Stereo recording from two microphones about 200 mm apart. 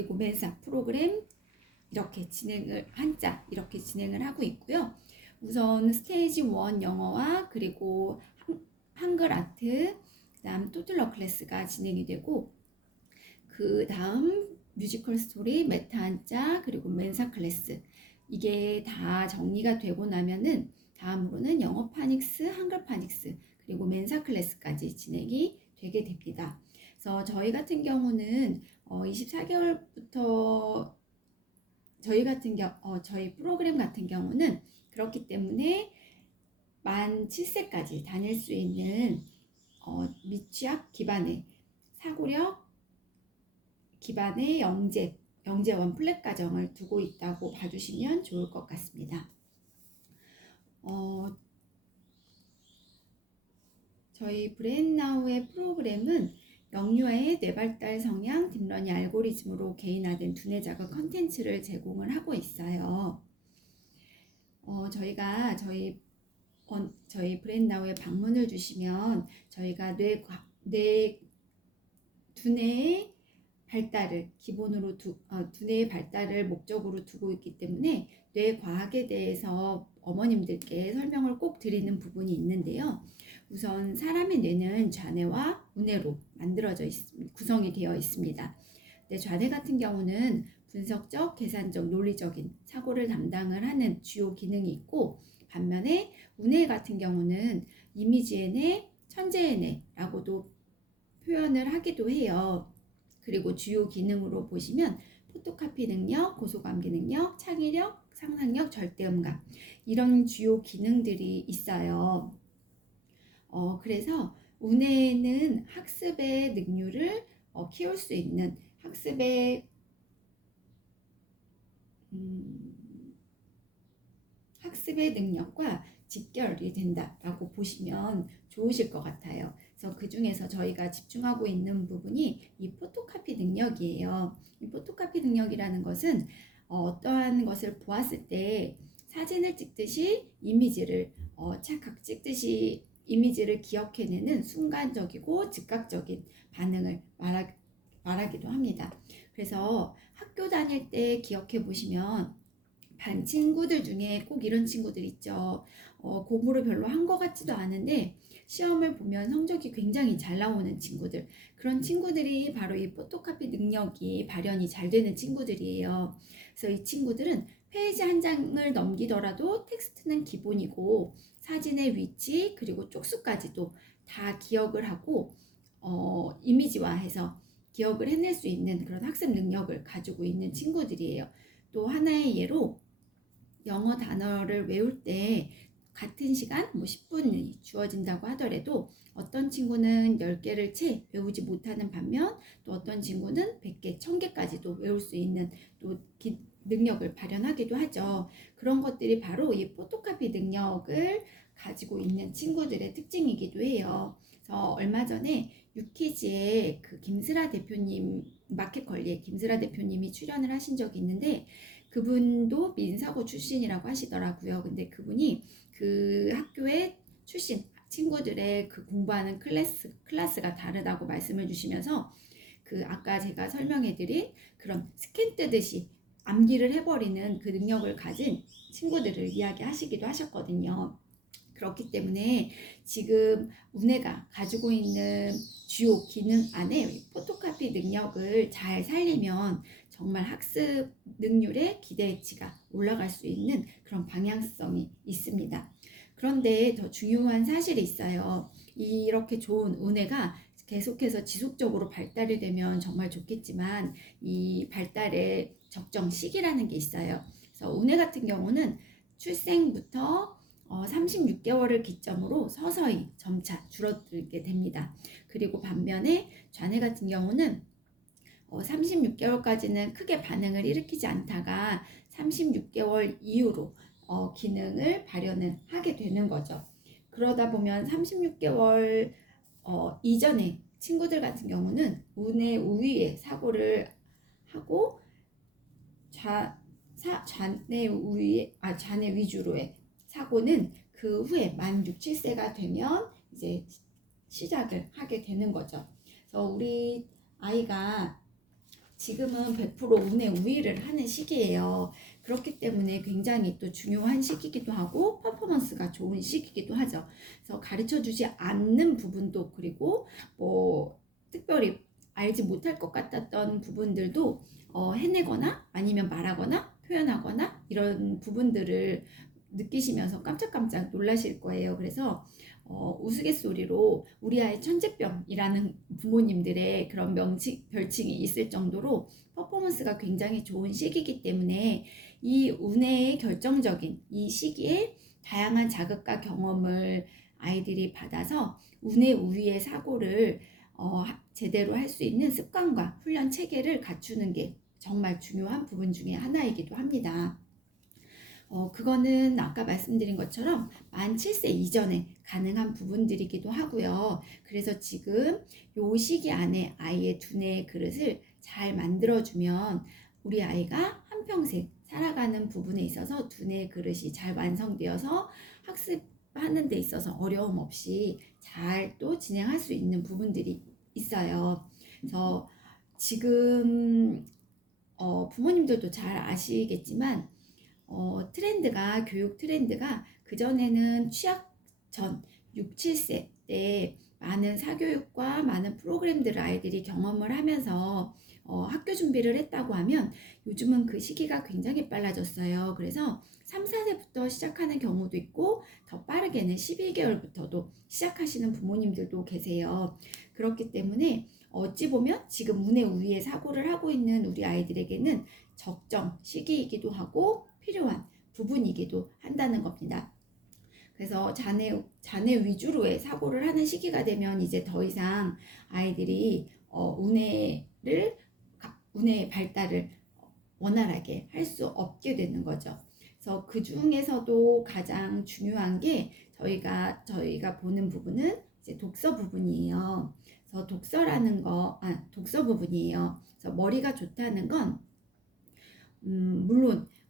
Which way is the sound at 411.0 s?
55° right (ahead or behind).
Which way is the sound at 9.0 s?
55° right (ahead or behind).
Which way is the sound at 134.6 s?
65° right (ahead or behind).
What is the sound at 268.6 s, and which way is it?
A woman's voice, 55° right (ahead or behind).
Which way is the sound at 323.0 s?
50° right (ahead or behind).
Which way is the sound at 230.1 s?
55° right (ahead or behind).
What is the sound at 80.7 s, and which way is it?
A woman's voice, 55° right (ahead or behind).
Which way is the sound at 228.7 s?
55° right (ahead or behind).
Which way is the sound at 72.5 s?
55° right (ahead or behind).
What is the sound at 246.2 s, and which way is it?
Speech, 55° right (ahead or behind).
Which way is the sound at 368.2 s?
55° right (ahead or behind).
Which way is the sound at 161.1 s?
55° right (ahead or behind).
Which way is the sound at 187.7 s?
55° right (ahead or behind).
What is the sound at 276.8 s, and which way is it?
A woman's voice, 55° right (ahead or behind).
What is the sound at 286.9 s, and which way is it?
A woman's voice, 55° right (ahead or behind).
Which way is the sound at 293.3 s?
55° right (ahead or behind).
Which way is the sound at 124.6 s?
50° right (ahead or behind).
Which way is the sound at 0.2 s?
55° right (ahead or behind).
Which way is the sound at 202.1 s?
55° right (ahead or behind).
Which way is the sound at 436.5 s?
55° right (ahead or behind).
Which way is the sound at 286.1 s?
55° right (ahead or behind).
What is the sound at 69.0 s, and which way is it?
Speech, 55° right (ahead or behind).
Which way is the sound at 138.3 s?
55° right (ahead or behind).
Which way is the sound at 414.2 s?
55° right (ahead or behind).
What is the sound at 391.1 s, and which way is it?
A woman's voice, 55° right (ahead or behind).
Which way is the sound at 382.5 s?
55° right (ahead or behind).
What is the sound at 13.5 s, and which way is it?
A woman's voice, 55° right (ahead or behind).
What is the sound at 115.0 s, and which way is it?
Speech, 55° right (ahead or behind).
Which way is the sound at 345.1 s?
50° right (ahead or behind).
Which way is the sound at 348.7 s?
50° right (ahead or behind).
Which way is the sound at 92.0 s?
55° right (ahead or behind).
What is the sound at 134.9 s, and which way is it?
Speech, 55° right (ahead or behind).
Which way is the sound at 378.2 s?
55° right (ahead or behind).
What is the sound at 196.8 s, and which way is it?
Speech, 55° right (ahead or behind).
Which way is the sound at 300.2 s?
55° right (ahead or behind).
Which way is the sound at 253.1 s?
55° right (ahead or behind).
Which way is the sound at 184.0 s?
55° right (ahead or behind).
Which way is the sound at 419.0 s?
55° right (ahead or behind).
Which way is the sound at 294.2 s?
55° right (ahead or behind).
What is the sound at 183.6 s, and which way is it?
A woman's voice, 55° right (ahead or behind).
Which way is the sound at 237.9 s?
55° right (ahead or behind).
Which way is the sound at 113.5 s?
55° right (ahead or behind).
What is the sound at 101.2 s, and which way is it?
A woman's voice, 55° right (ahead or behind).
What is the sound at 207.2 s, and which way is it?
Speech, 55° right (ahead or behind).